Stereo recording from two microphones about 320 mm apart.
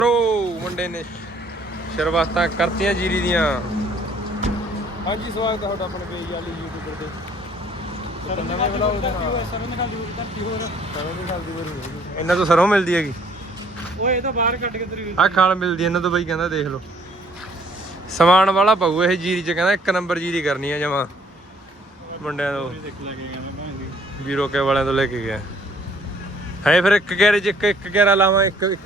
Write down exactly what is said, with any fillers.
ਓ ਮੁੰਡੇ ਨੇ ਸ਼ੁਰੂਆਤਾਂ ਕਰਤੀਆਂ ਜੀਰੀ ਦੀਆਂ। ਹਾਂਜੀ ਸਵਾਗਤ ਹੈ ਤੁਹਾਡਾ ਆਪਣੇ ਪੇਜ ਵਾਲੀ YouTube ਤੇ। ਸਰ ਨਵੇਂ ਬਲਾਉ ਦੇ ਨਾਲ ਸਰੋਂ ਨਿਕਾਲ ਦੀ ਧਰਤੀ ਹੋਰ ਸਰੋਂ ਨਿਕਾਲ ਦੀ ਵਾਰੀ ਇਹਨਾਂ ਤੋਂ ਸਰੋਂ ਮਿਲਦੀ ਹੈਗੀ। ਓਏ ਇਹ ਤਾਂ ਬਾਹਰ ਕੱਢ ਕੇ ਤੇਰੀ ਆ ਖਾਲ ਮਿਲਦੀ ਇਹਨਾਂ ਤੋਂ ਬਾਈ ਕਹਿੰਦਾ ਦੇਖ ਲਓ ਸਮਾਨ ਵਾਲਾ ਪਊ ਇਹ ਜੀਰੀ ਚ ਕਹਿੰਦਾ ਇੱਕ ਨੰਬਰ ਜੀਰੀ ਕਰਨੀ ਆ ਜਮਾ ਮੁੰਡਿਆਂ ਤੋਂ ਵੀਰੋ ਕੇ ਵਾਲਿਆਂ ਤੋਂ ਲੈ ਕੇ ਗਿਆ ਹੈ। ਫਿਰ ਇੱਕ ਗੈਰੇ ਚ ਇੱਕ ਇੱਕ ਗੈਰਾ ਲਾਵਾਂ ਇੱਕ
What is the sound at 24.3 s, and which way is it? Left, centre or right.
Speech, centre.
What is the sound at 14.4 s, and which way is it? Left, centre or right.
A man's voice, right.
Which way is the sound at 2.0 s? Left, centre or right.
Centre.